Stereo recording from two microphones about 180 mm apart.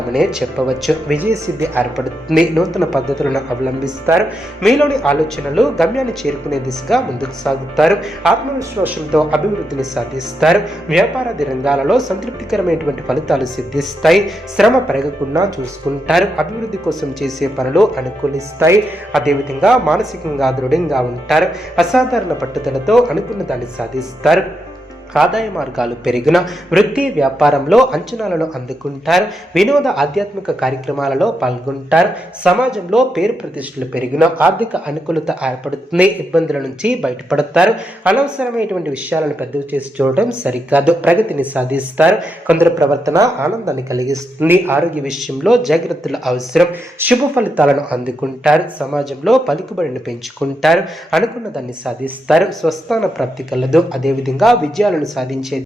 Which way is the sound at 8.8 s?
15° right (ahead or behind).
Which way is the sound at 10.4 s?
Centre (ahead or behind).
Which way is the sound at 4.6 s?
5° left (ahead or behind).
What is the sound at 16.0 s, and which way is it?
A man's voice, 5° right (ahead or behind).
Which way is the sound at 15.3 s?
20° right (ahead or behind).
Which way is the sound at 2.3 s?
Centre (ahead or behind).